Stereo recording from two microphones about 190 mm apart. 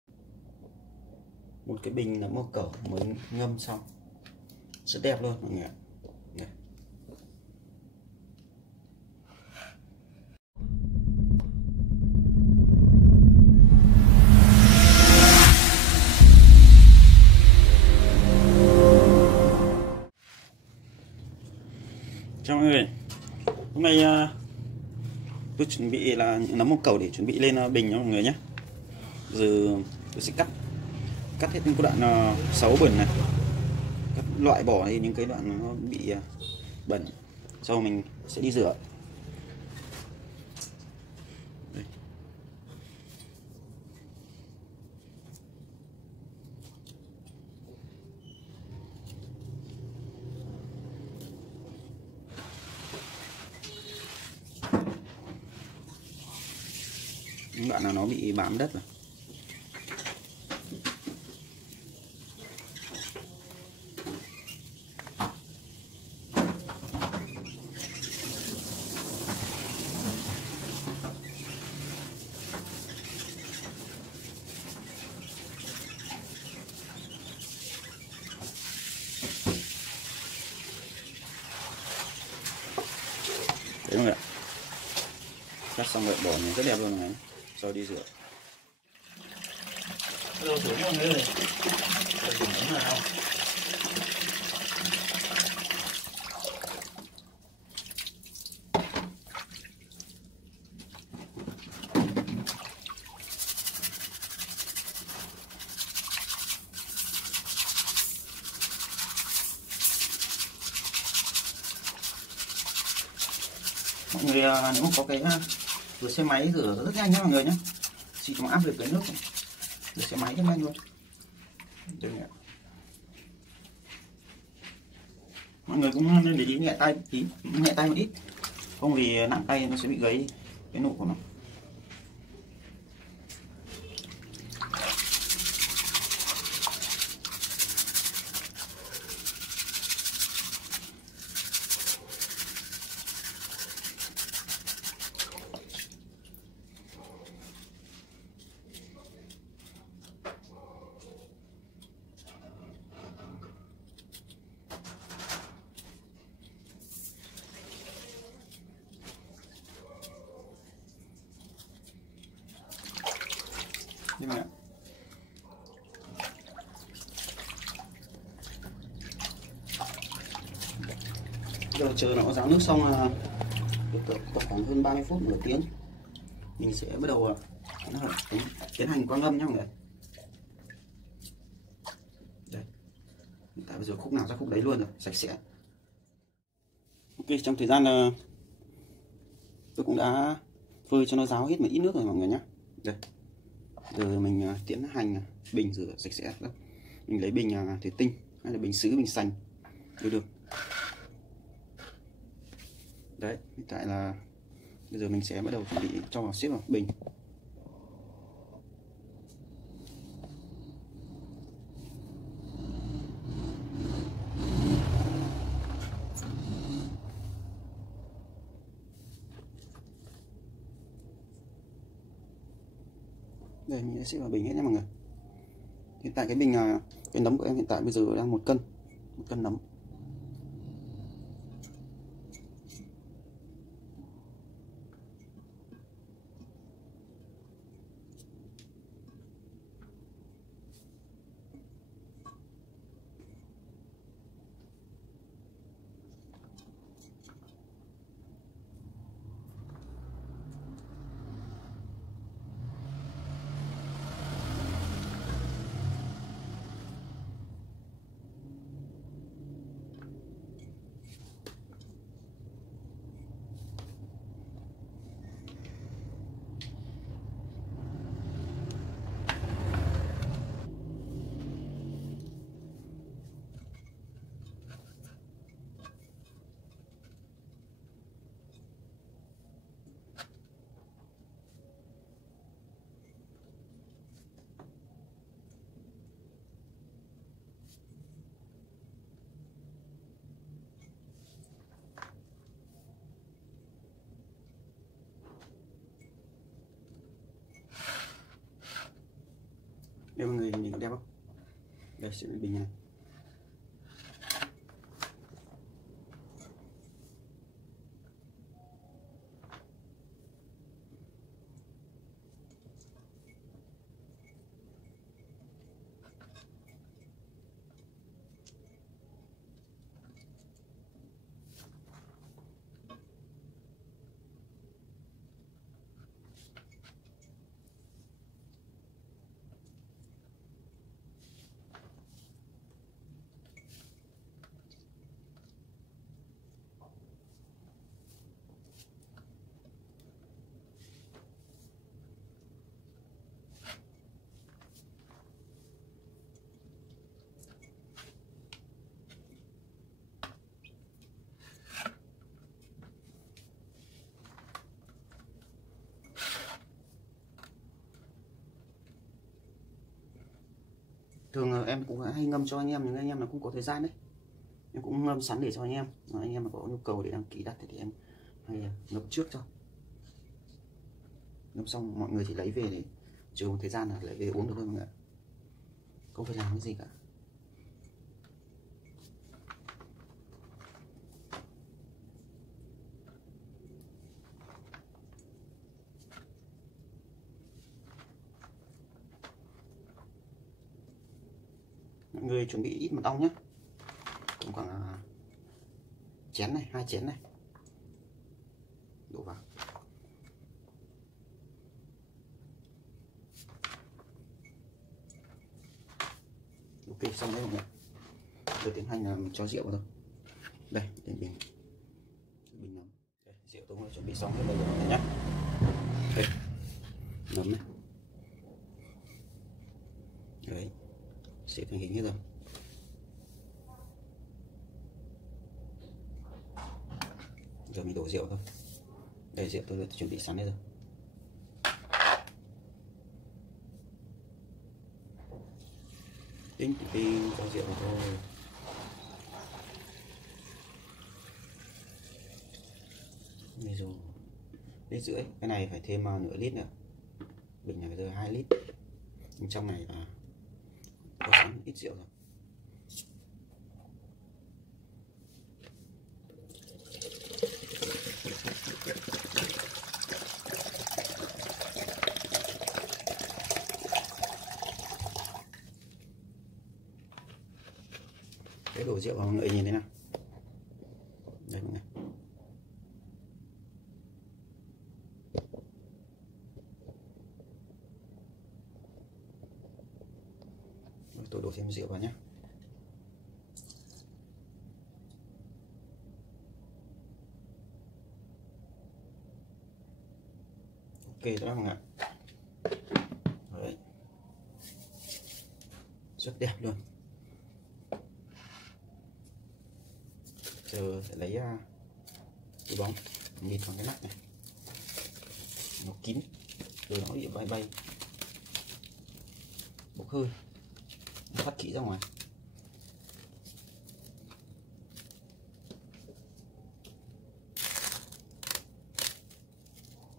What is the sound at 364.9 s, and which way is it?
Speech, centre (ahead or behind).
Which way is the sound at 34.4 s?
45° right (ahead or behind).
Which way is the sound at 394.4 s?
Centre (ahead or behind).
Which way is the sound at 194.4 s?
5° left (ahead or behind).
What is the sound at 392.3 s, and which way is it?
Speech, 10° left (ahead or behind).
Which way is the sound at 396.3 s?
5° left (ahead or behind).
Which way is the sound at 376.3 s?
5° right (ahead or behind).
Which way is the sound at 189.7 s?
25° left (ahead or behind).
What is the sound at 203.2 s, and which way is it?
Speech, 5° left (ahead or behind).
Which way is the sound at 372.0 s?
10° left (ahead or behind).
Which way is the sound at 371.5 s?
25° left (ahead or behind).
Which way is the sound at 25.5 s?
45° right (ahead or behind).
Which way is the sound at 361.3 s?
5° left (ahead or behind).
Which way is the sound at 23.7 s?
45° right (ahead or behind).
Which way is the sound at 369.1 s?
5° left (ahead or behind).